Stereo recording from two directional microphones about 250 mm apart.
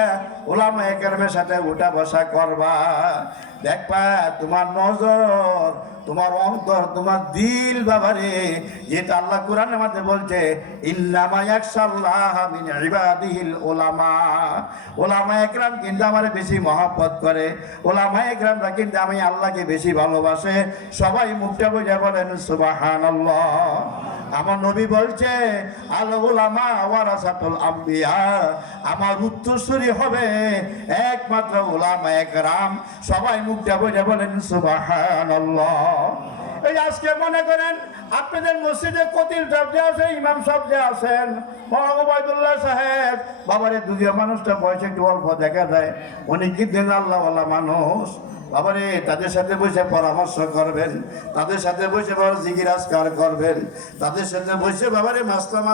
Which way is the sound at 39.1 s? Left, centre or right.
Left.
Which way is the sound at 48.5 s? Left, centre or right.
Left.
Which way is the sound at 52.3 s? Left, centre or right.
Left.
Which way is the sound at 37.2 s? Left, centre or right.
Left.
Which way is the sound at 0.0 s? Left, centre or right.
Left.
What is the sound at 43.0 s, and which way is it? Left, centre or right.
A man's voice, left.